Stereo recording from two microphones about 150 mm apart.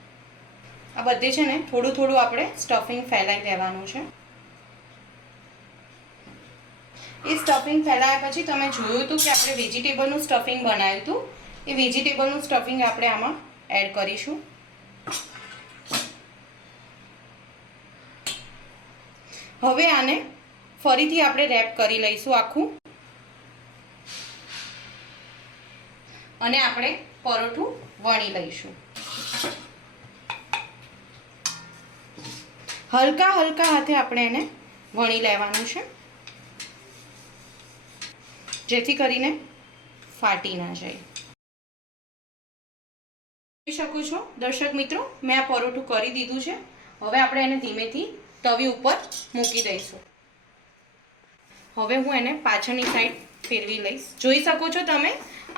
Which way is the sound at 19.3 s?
70° right (ahead or behind).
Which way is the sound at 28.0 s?
65° right (ahead or behind).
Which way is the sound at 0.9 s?
65° right (ahead or behind).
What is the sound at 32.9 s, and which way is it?
Speech, 70° right (ahead or behind).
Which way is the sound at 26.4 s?
75° right (ahead or behind).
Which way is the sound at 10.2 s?
75° right (ahead or behind).